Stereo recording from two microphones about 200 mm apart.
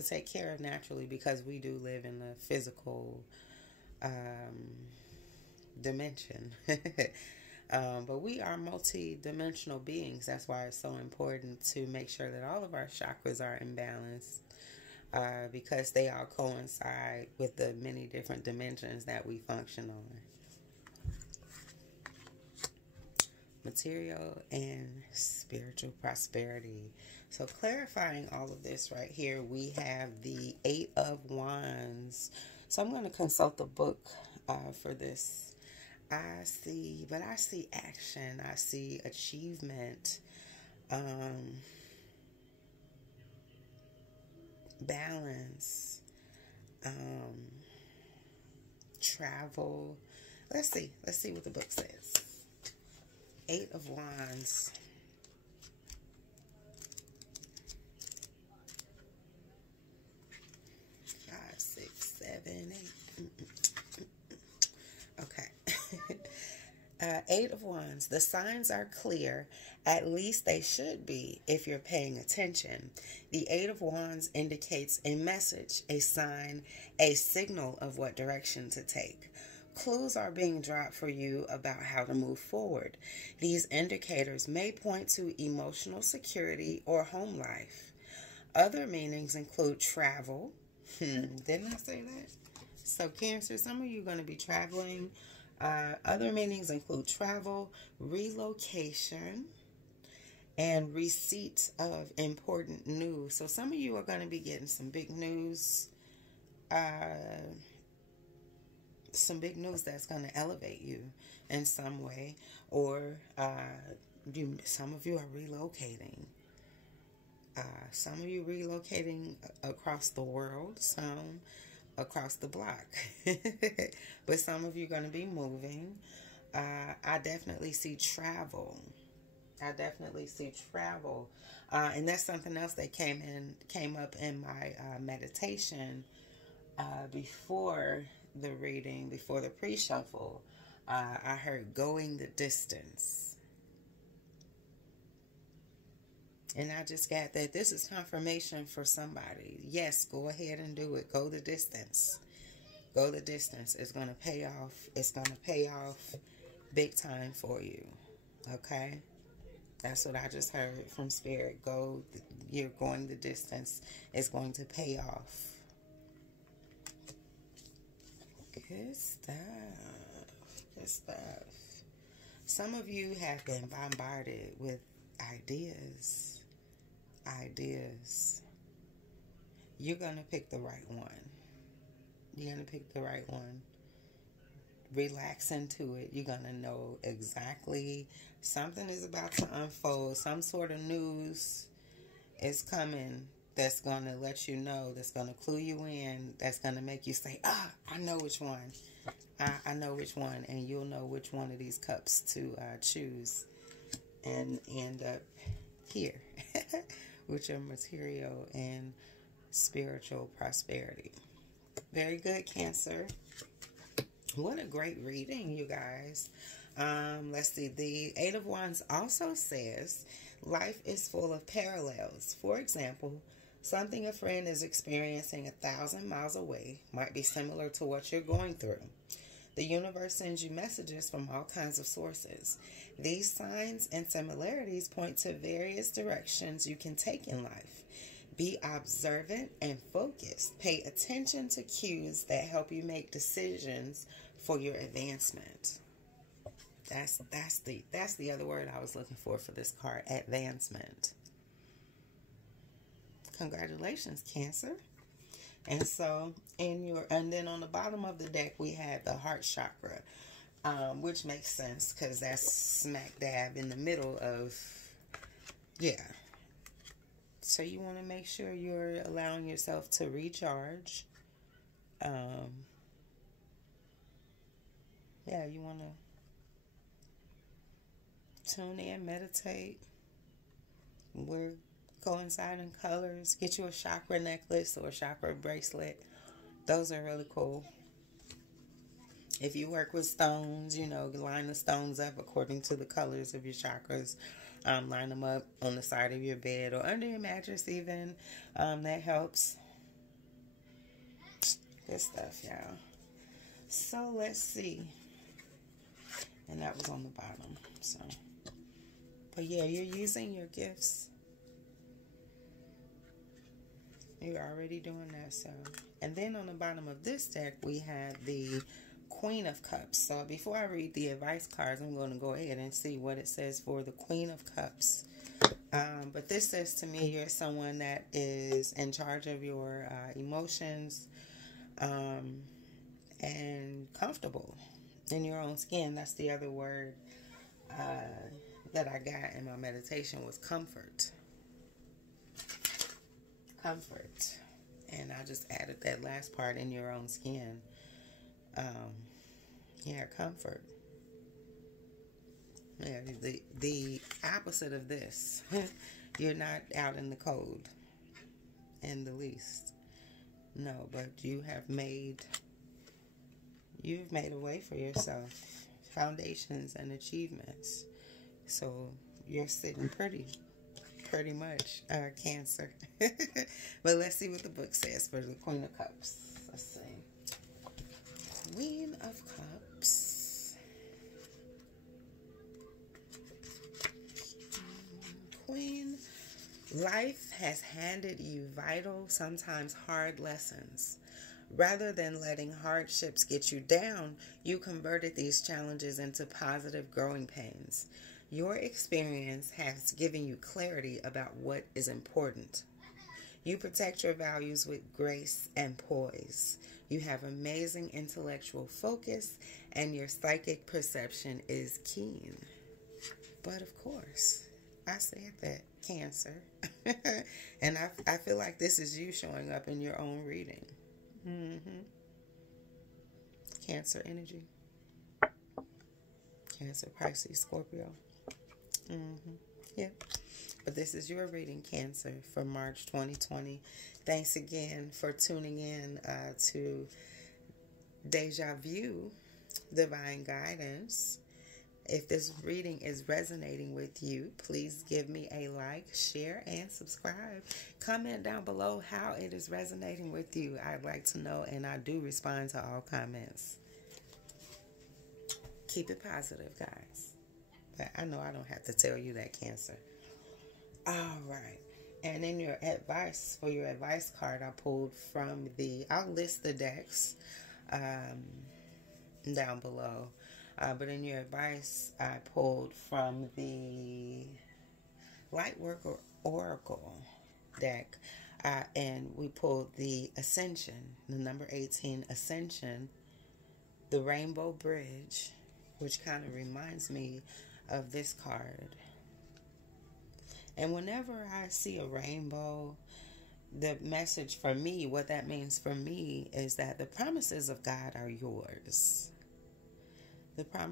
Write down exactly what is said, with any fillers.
take care of naturally, because we do live in a physical um, dimension. um, but we are multi-dimensional beings. That's why it's so important to make sure that all of our chakras are in balance, uh, because they all coincide with the many different dimensions that we function on. Material and spiritual prosperity. So clarifying all of this right here, we have the Eight of Wands. So I'm going to consult the book uh, for this. I see, but I see action. I see achievement, um, balance, um, travel. Let's see. Let's see what the book says. Eight of Wands. Five, six, seven, eight. Okay. uh, Eight of Wands. The signs are clear. At least they should be if you're paying attention. The Eight of Wands indicates a message, a sign, a signal of what direction to take. Clues are being dropped for you about how to move forward. These indicators may point to emotional security or home life. Other meanings include travel. Hmm, didn't I say that? So Cancer, some of you are going to be traveling. Uh, other meanings include travel, relocation, and receipt of important news. So some of you are going to be getting some big news. Uh... some big news that's going to elevate you in some way, or uh, you, some of you are relocating. Uh, some of you relocating across the world, some across the block. But some of you are going to be moving. Uh, I definitely see travel. I definitely see travel. Uh, and that's something else that came in, came up in my uh, meditation uh, before the reading, before the pre-shuffle. uh, I heard going the distance. And I just got that this is confirmation for somebody. Yes, go ahead and do it. Go the distance. Go the distance. It's going to pay off. It's going to pay off big time for you. Okay? That's what I just heard from Spirit. Go, you're going the distance. It's going to pay off. Good stuff. Good stuff. Some of you have been bombarded with ideas. Ideas. You're going to pick the right one. You're going to pick the right one. Relax into it. You're going to know exactly something is about to unfold. Some sort of news is coming that's going to let you know, that's going to clue you in, that's going to make you say, ah, I know which one. I, I know which one. And you'll know which one of these cups to uh, choose and end up here with your material and spiritual prosperity. Very good, Cancer. What a great reading, you guys. Um, let's see. The Eight of Wands also says life is full of parallels. For example, something a friend is experiencing a thousand miles away might be similar to what you're going through. The universe sends you messages from all kinds of sources. These signs and similarities point to various directions you can take in life. Be observant and focused. Pay attention to cues that help you make decisions for your advancement. That's that's the that's the other word I was looking for for this card, advancement. Congratulations, Cancer. And so, in your, and then on the bottom of the deck, we have the heart chakra, um, which makes sense because that's smack dab in the middle of, yeah. So you want to make sure you're allowing yourself to recharge. Um, yeah, you want to tune in, meditate. We're coinciding colors. Get you a chakra necklace or a chakra bracelet. Those are really cool. If you work with stones, you know, line the stones up according to the colors of your chakras. Um, line them up on the side of your bed or under your mattress even. Um, that helps. Good stuff, y'all. So let's see. And that was on the bottom. So, but yeah, you're using your gifts. You're already doing that. So, and then on the bottom of this deck, we have the Queen of Cups. So before I read the advice cards, I'm going to go ahead and see what it says for the Queen of Cups. Um, but this says to me, you're someone that is in charge of your uh, emotions um, and comfortable in your own skin. That's the other word uh, that I got in my meditation was comfort. Comfort. And I just added that last part, in your own skin. Um, yeah, comfort. Yeah, the, the opposite of this. You're not out in the cold in the least. No, but you have made, you've made a way for yourself. Foundations and achievements. So you're sitting pretty, pretty much, uh, Cancer. But let's see what the book says for the Queen of Cups. Let's see. Queen of Cups. Queen, life has handed you vital, sometimes hard lessons. Rather than letting hardships get you down, you converted these challenges into positive growing pains. Your experience has given you clarity about what is important. You protect your values with grace and poise. You have amazing intellectual focus, and your psychic perception is keen. But of course, I said that, Cancer. And I, I feel like this is you showing up in your own reading. Mm-hmm. Cancer energy. Cancer, Pisces, Scorpio. Mm-hmm. Yeah. But this is your reading, Cancer, for March twenty twenty. Thanks again for tuning in uh, to Deja Vu, Divine Guidance. If this reading is resonating with you, please give me a like, share, and subscribe. Comment down below how it is resonating with you. I'd like to know, and I do respond to all comments. Keep it positive, guys. But I know I don't have to tell you that, Cancer. All right. And in your advice, for your advice card, I pulled from the, I'll list the decks um, down below. Uh, but in your advice, I pulled from the Lightworker Oracle deck. Uh, and we pulled the Ascension, the number eighteen Ascension, the Rainbow Bridge, which kind of reminds me of this card. And whenever I see a rainbow, the message for me, what that means for me, is that the promises of God are yours. The promises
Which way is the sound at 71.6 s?
35° left (ahead or behind).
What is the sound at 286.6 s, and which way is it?
Speech, 35° left (ahead or behind).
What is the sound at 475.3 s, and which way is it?
Speech, 45° left (ahead or behind).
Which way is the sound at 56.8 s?
25° left (ahead or behind).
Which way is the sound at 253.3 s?
35° left (ahead or behind).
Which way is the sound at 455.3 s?
45° left (ahead or behind).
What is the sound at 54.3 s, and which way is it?
Speech, 25° left (ahead or behind).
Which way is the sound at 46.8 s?
40° left (ahead or behind).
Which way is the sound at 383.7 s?
25° left (ahead or behind).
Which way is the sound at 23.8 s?
40° left (ahead or behind).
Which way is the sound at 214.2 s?
35° left (ahead or behind).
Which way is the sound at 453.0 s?
45° left (ahead or behind).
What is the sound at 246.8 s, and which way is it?
Speech, 40° left (ahead or behind).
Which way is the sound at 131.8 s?
35° left (ahead or behind).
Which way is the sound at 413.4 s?
45° left (ahead or behind).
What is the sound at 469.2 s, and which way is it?
Speech, 40° left (ahead or behind).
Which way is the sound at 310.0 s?
35° left (ahead or behind).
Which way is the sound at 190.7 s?
35° left (ahead or behind).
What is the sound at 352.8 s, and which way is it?
Speech, 45° left (ahead or behind).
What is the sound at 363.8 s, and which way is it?
A woman's voice, 40° left (ahead or behind).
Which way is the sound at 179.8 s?
35° left (ahead or behind).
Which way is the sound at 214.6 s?
35° left (ahead or behind).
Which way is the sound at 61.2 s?
45° left (ahead or behind).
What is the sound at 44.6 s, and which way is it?
Speech, 40° left (ahead or behind).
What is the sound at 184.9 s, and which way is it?
Speech, 35° left (ahead or behind).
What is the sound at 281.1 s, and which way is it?
Speech, 35° left (ahead or behind).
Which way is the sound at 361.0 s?
35° left (ahead or behind).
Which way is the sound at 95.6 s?
35° left (ahead or behind).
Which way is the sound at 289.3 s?
40° left (ahead or behind).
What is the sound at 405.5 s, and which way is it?
Speech, 40° left (ahead or behind).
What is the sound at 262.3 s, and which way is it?
Speech, 40° left (ahead or behind).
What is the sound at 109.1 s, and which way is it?
Speech, 40° left (ahead or behind).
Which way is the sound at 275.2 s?
35° left (ahead or behind).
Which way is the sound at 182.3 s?
40° left (ahead or behind).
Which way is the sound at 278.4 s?
35° left (ahead or behind).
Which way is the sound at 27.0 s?
40° left (ahead or behind).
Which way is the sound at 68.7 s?
35° left (ahead or behind).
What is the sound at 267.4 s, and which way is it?
Speech, 40° left (ahead or behind).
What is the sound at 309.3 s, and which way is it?
Speech, 35° left (ahead or behind).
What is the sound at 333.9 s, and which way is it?
Speech, 35° left (ahead or behind).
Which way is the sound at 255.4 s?
35° left (ahead or behind).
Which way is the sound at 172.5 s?
40° left (ahead or behind).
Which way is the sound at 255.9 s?
35° left (ahead or behind).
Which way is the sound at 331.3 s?
40° left (ahead or behind).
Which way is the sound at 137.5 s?
30° left (ahead or behind).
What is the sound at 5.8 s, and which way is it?
Speech, 40° left (ahead or behind).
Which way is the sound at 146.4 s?
40° left (ahead or behind).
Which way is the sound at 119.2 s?
40° left (ahead or behind).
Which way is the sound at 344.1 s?
40° left (ahead or behind).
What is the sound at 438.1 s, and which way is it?
Speech, 45° left (ahead or behind).